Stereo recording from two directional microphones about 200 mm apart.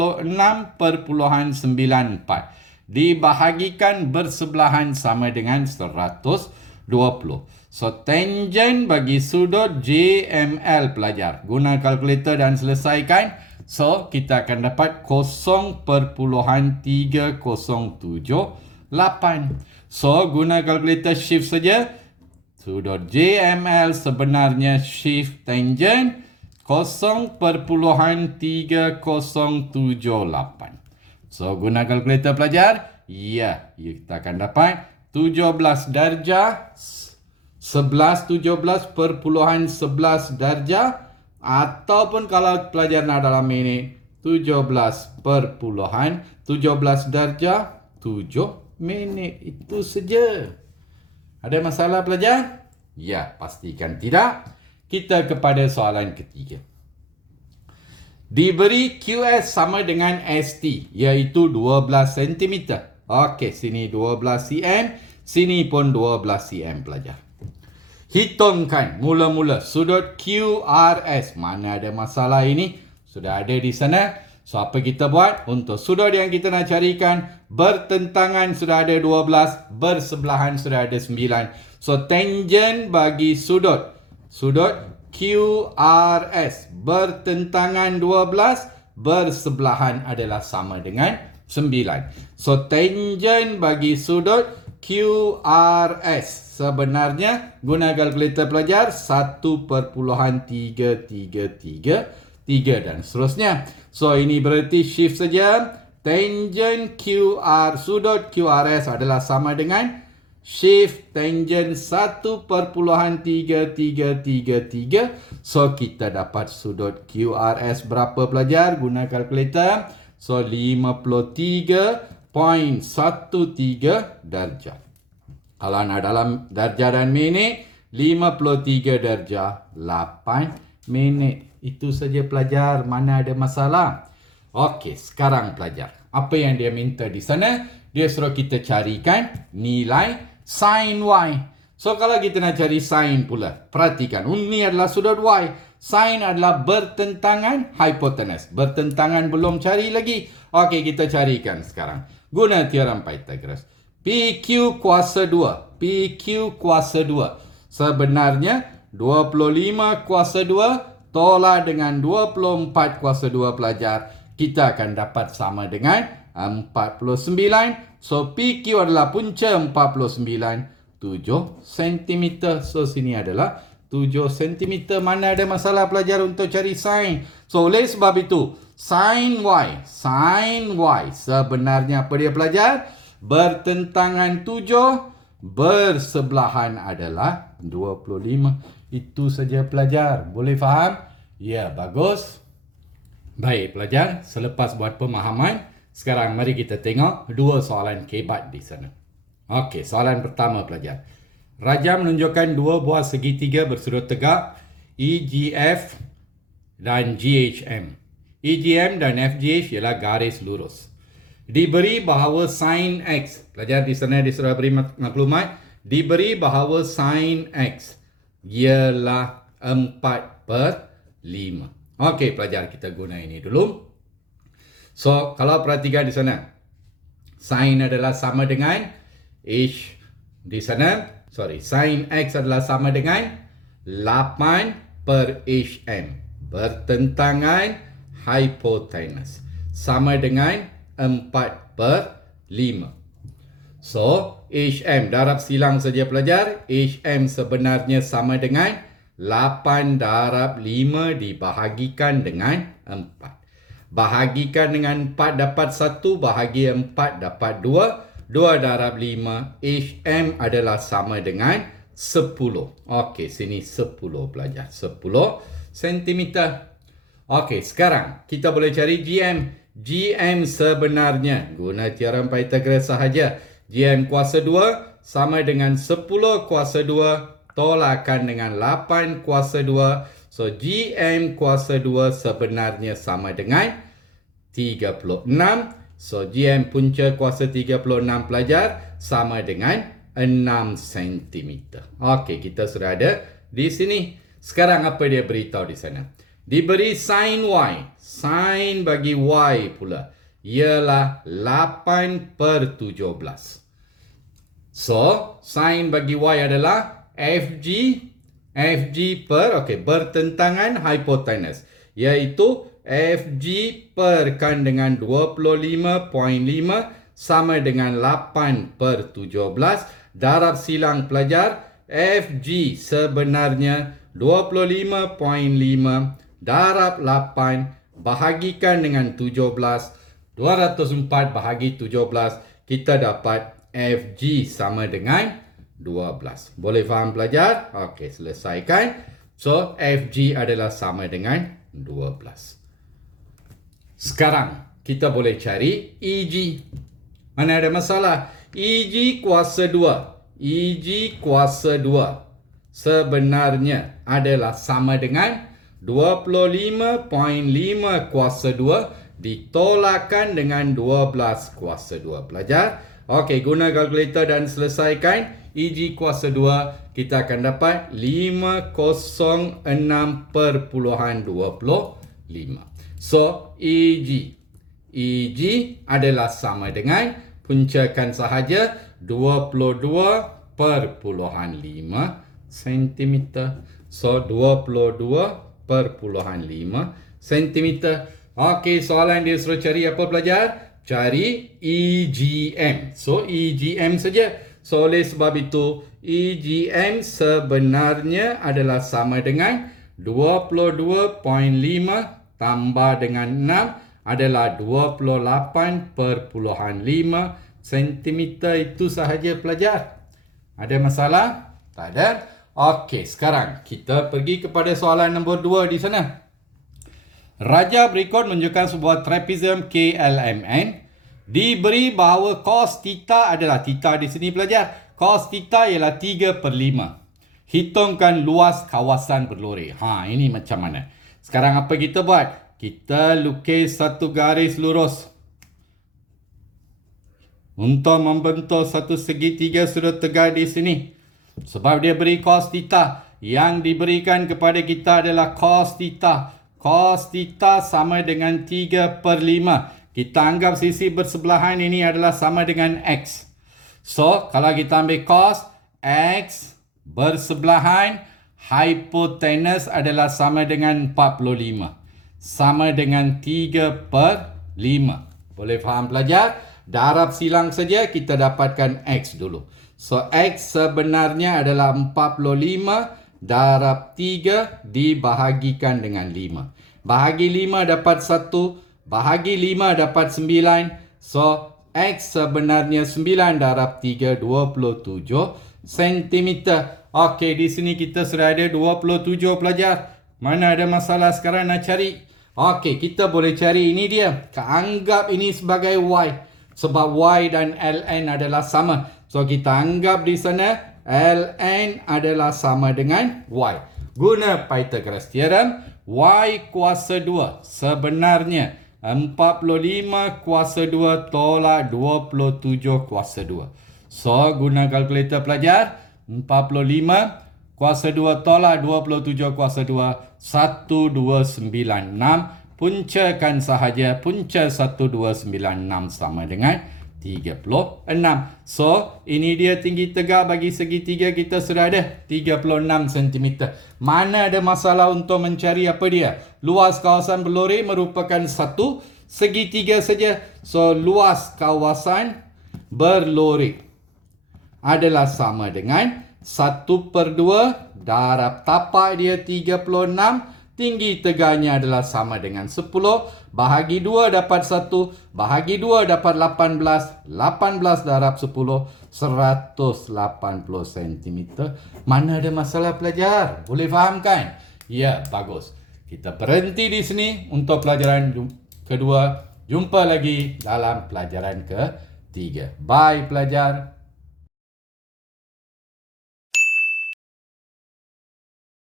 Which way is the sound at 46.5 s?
30° right (ahead or behind).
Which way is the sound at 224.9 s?
55° right (ahead or behind).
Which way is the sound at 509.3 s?
40° right (ahead or behind).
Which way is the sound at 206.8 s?
40° right (ahead or behind).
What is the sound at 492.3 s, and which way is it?
Speech, 25° right (ahead or behind).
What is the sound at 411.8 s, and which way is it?
Speech, 20° right (ahead or behind).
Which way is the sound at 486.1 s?
30° right (ahead or behind).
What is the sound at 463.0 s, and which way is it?
A man's voice, 35° right (ahead or behind).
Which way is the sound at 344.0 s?
45° right (ahead or behind).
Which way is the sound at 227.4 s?
60° right (ahead or behind).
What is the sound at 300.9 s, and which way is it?
Speech, 55° right (ahead or behind).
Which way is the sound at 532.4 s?
40° right (ahead or behind).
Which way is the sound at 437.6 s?
40° right (ahead or behind).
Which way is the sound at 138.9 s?
30° right (ahead or behind).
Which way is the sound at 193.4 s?
40° right (ahead or behind).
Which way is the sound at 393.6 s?
40° right (ahead or behind).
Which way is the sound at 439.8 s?
40° right (ahead or behind).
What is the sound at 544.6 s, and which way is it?
Speech, 30° right (ahead or behind).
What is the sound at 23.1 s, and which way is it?
Speech, 35° right (ahead or behind).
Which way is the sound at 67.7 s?
20° right (ahead or behind).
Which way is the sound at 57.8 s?
20° right (ahead or behind).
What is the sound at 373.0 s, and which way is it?
Speech, 50° right (ahead or behind).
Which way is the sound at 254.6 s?
55° right (ahead or behind).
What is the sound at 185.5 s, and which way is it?
Speech, 25° right (ahead or behind).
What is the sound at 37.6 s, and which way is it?
Speech, 30° right (ahead or behind).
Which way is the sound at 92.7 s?
30° right (ahead or behind).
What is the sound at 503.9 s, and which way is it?
Speech, 20° right (ahead or behind).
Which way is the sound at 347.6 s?
50° right (ahead or behind).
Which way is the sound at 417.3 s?
40° right (ahead or behind).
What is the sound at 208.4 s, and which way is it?
Speech, 40° right (ahead or behind).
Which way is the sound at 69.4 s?
30° right (ahead or behind).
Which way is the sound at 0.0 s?
35° right (ahead or behind).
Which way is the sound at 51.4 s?
30° right (ahead or behind).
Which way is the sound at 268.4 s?
55° right (ahead or behind).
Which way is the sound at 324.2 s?
55° right (ahead or behind).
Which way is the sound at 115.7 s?
25° right (ahead or behind).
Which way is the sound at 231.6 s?
60° right (ahead or behind).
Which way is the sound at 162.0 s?
25° right (ahead or behind).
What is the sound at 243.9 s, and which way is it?
Speech, 60° right (ahead or behind).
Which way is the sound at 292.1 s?
55° right (ahead or behind).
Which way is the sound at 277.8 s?
55° right (ahead or behind).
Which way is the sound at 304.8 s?
55° right (ahead or behind).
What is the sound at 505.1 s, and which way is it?
Speech, 40° right (ahead or behind).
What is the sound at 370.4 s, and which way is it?
Speech, 50° right (ahead or behind).